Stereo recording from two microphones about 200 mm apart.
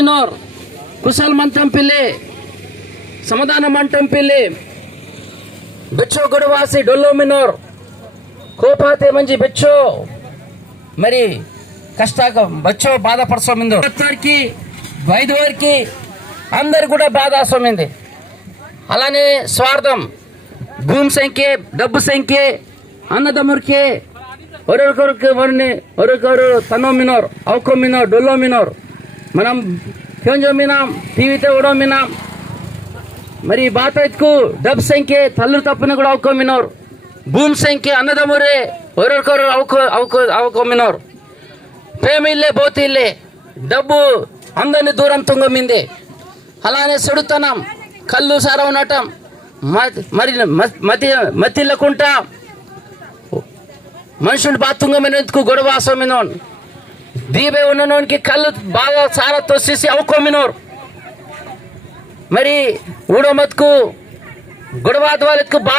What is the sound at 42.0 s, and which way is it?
A man's voice, 5° left (ahead or behind).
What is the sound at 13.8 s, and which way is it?
Speech, 55° right (ahead or behind).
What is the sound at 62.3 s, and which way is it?
A man's voice, 5° left (ahead or behind).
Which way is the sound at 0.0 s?
25° right (ahead or behind).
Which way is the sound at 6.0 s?
20° right (ahead or behind).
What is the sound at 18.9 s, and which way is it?
A man's voice, centre (ahead or behind).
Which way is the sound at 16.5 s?
15° right (ahead or behind).